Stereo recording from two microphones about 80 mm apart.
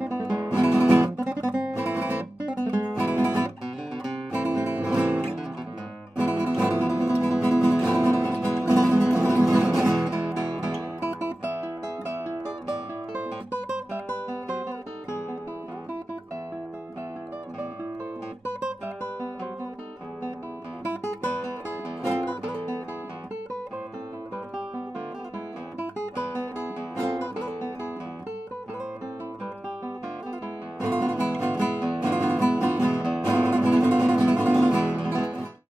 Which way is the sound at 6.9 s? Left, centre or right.
Left.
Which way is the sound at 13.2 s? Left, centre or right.
Centre.